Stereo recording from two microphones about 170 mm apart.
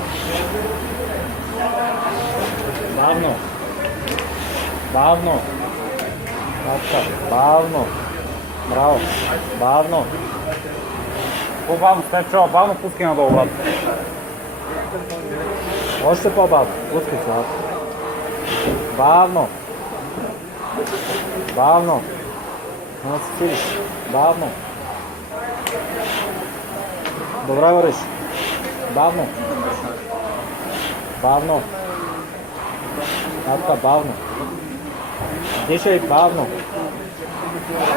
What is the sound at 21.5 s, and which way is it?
Speech, 30° left (ahead or behind).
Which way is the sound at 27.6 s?
25° left (ahead or behind).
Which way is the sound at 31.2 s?
50° left (ahead or behind).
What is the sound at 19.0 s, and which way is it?
Speech, 30° left (ahead or behind).